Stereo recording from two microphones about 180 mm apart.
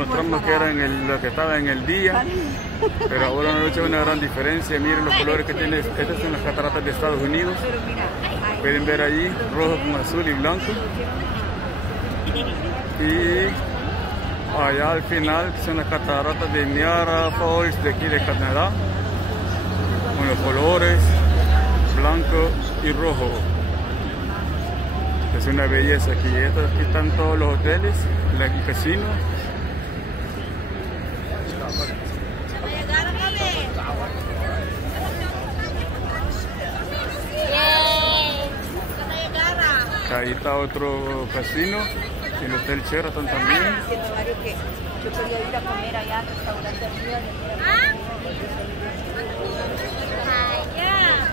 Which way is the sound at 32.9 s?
40° left (ahead or behind).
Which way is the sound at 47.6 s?
60° right (ahead or behind).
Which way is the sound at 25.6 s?
15° left (ahead or behind).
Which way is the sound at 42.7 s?
15° left (ahead or behind).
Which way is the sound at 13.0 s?
20° left (ahead or behind).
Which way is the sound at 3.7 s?
15° left (ahead or behind).